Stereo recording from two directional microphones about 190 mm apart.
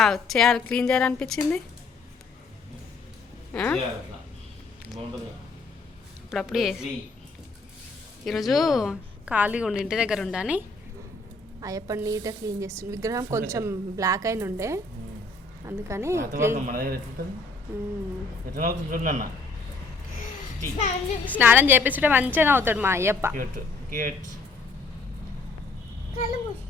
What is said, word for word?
చేయాలి, క్లీన్ చేయాలనిపించింది. అప్పుడప్పుడు చేసి ఈరోజు ఖాళీగా ఉండి ఇంటి దగ్గర ఉండని అయ్యప్పని నీట్గా క్లీన్ చేస్తుంది. విగ్రహం కొంచెం బ్లాక్ అయిన ఉండే, అందుకని స్నానం చేపిస్తుంటే మంచిగా అవుతాడు మా అయ్యప్ప.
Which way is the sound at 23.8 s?
45° right (ahead or behind).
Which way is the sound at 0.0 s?
Centre (ahead or behind).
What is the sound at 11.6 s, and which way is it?
A woman's voice, 15° right (ahead or behind).